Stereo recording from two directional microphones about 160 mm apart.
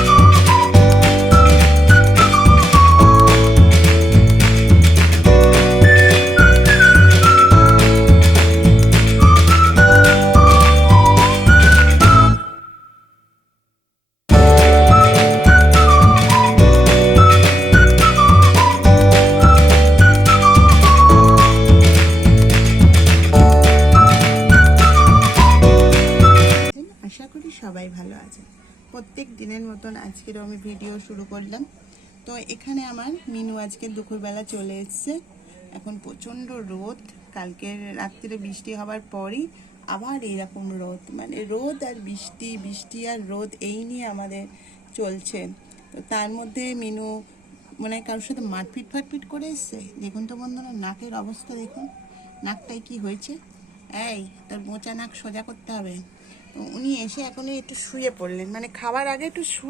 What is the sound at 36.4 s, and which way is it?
Speech, 5° left (ahead or behind).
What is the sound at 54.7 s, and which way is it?
Speech, 40° left (ahead or behind).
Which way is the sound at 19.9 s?
Centre (ahead or behind).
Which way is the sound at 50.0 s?
30° left (ahead or behind).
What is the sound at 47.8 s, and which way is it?
Speech, 40° left (ahead or behind).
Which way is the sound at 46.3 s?
70° left (ahead or behind).